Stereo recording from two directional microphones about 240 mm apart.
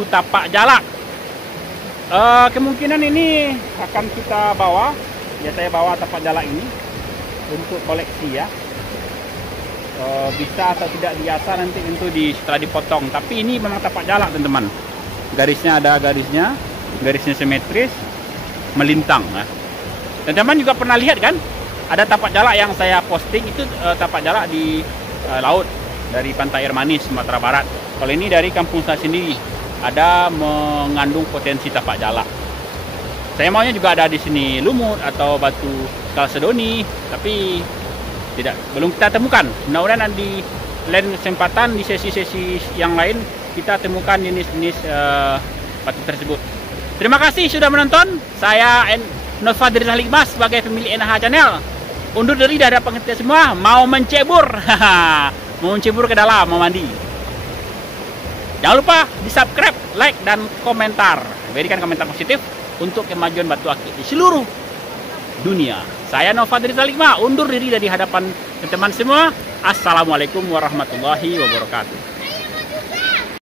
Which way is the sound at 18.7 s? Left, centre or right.
Centre.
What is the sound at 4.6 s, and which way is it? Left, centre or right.
Speech, centre.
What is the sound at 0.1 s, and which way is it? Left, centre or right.
Speech, centre.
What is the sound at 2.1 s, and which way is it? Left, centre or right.
Speech, centre.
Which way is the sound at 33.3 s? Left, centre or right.
Centre.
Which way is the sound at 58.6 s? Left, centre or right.
Centre.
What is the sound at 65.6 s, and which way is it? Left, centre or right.
Speech, centre.